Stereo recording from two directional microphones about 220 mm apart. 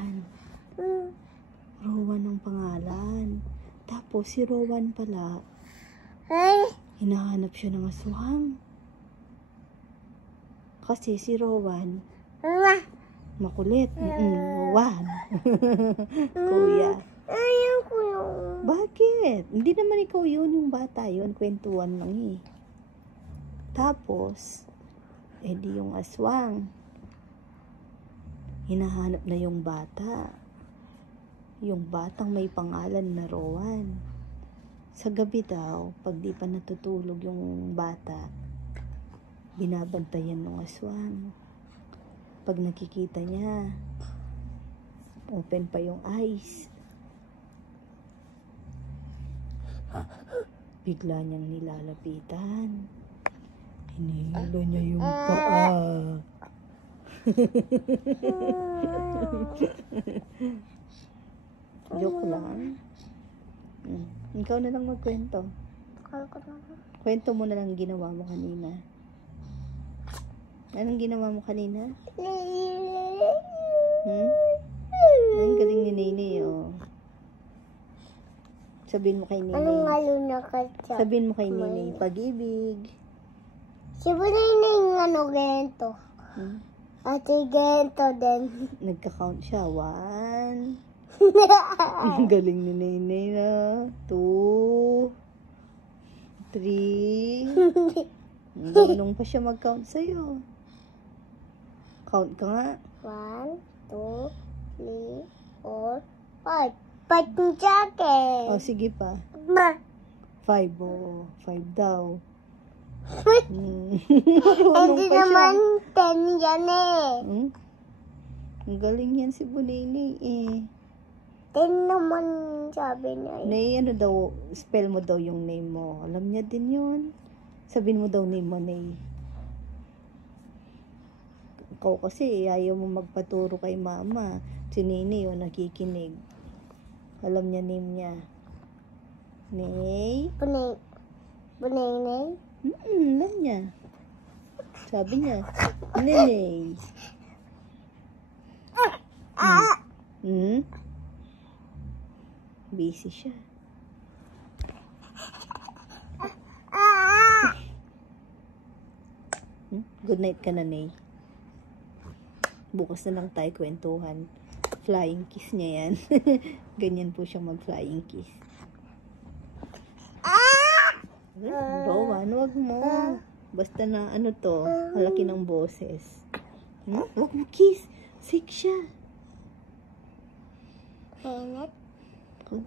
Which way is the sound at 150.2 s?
30° right (ahead or behind).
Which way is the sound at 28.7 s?
30° right (ahead or behind).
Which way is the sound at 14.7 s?
30° right (ahead or behind).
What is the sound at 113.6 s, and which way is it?
Speech, 30° right (ahead or behind).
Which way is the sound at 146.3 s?
30° right (ahead or behind).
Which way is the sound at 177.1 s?
35° right (ahead or behind).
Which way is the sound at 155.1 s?
10° left (ahead or behind).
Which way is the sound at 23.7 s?
35° right (ahead or behind).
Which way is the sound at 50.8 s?
35° right (ahead or behind).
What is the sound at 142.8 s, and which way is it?
Speech, 30° right (ahead or behind).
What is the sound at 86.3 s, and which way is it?
Speech, 5° right (ahead or behind).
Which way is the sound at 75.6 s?
30° right (ahead or behind).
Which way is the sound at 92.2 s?
30° right (ahead or behind).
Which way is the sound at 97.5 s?
Centre (ahead or behind).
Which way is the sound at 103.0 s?
15° left (ahead or behind).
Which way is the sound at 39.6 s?
30° right (ahead or behind).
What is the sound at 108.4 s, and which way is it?
Speech, 30° right (ahead or behind).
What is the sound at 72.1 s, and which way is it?
Babbling, 10° left (ahead or behind).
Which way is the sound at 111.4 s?
30° right (ahead or behind).